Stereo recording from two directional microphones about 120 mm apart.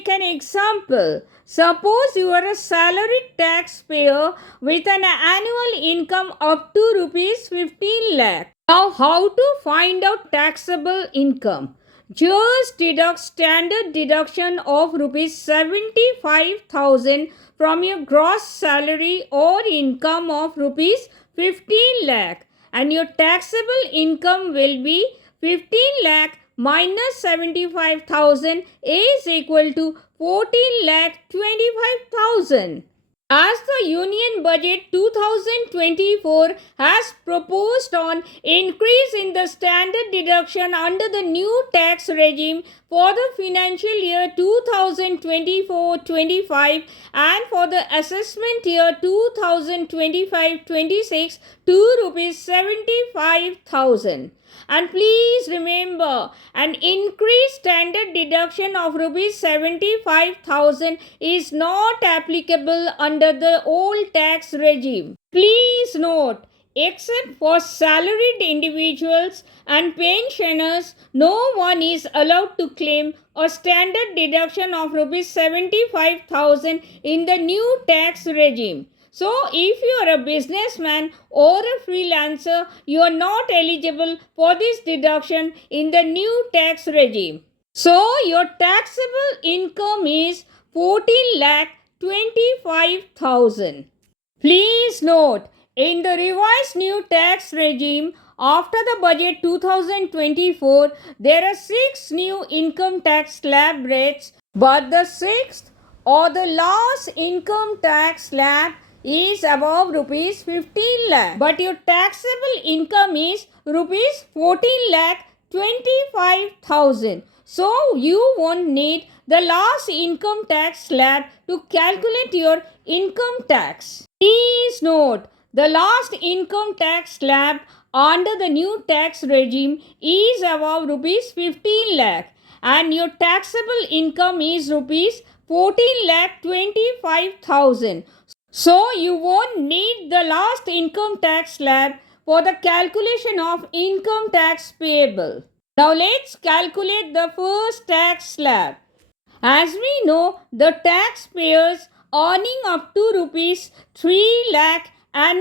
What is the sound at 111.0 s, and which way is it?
Speech, 30° left (ahead or behind).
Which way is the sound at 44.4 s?
35° left (ahead or behind).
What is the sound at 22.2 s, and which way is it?
A woman's voice, 30° left (ahead or behind).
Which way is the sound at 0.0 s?
25° left (ahead or behind).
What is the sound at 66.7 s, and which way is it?
A woman's voice, 35° left (ahead or behind).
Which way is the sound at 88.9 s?
30° left (ahead or behind).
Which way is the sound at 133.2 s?
35° left (ahead or behind).